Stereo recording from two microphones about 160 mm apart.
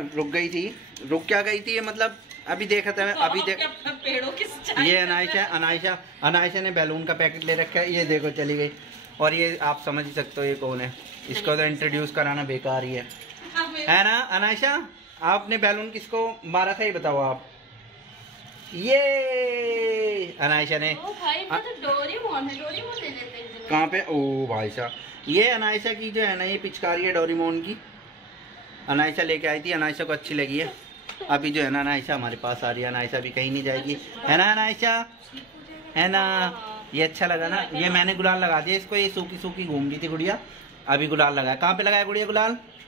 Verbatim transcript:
रुक गई थी, रुक क्या गई थी ये मतलब अभी देखा था अभी देख पेड़ों की ये अनायशा अनायशा अनायशा ने बैलून का पैकेट ले रखा है, ये देखो चली गई। और ये आप समझ सकते हो ये कौन है, इसको तो इंट्रोड्यूस कराना बेकार ही है, है ना अनायशा? आपने बैलून किसको मारा था ये बताओ आप। ये अनायशा ने डोरेमोन है, डोरेमोन ले लेते हैं कहाँ पे? ओ भाई साहब, ये अनायशा की जो है ना ये पिचकारी है डोरेमोन की, अनायशा लेके आई थी, अनायशा को अच्छी लगी है। अभी जो है ना अनायशा हमारे पास आ रही है, अनायशा भी कहीं नहीं जाएगी, है ना अनायशा? है ना? ये अच्छा लगा ना? ये मैंने गुलाल लगा दिया इसको, ये सूखी सूखी घूम रही थी गुड़िया, अभी गुलाल लगाया। कहाँ पे लगाया गुड़िया गुलाल?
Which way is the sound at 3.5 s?
90° left.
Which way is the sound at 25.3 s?
20° right (ahead or behind).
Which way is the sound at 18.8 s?
15° right (ahead or behind).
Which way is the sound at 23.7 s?
5° left (ahead or behind).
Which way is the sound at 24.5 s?
Centre (ahead or behind).